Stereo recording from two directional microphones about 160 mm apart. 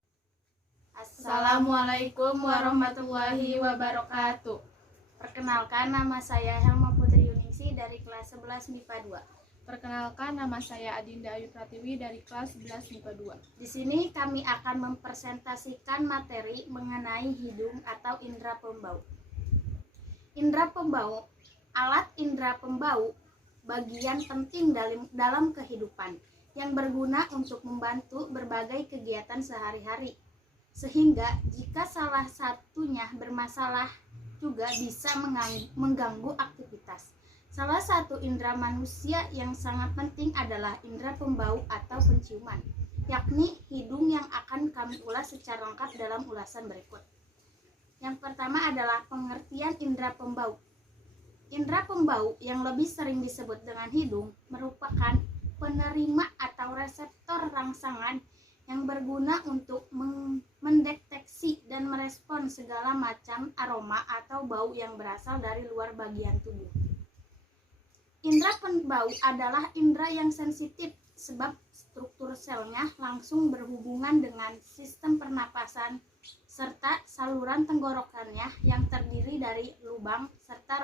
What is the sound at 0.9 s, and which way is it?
A woman's voice, 15° right (ahead or behind).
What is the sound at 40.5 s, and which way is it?
A woman's voice, 20° right (ahead or behind).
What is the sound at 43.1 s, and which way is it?
A woman's voice, 20° right (ahead or behind).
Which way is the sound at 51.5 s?
20° right (ahead or behind).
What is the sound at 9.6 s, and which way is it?
A woman's voice, 5° left (ahead or behind).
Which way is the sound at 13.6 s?
20° right (ahead or behind).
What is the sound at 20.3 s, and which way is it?
A woman's voice, 20° right (ahead or behind).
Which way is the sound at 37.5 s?
20° right (ahead or behind).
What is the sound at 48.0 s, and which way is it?
A woman's voice, 20° right (ahead or behind).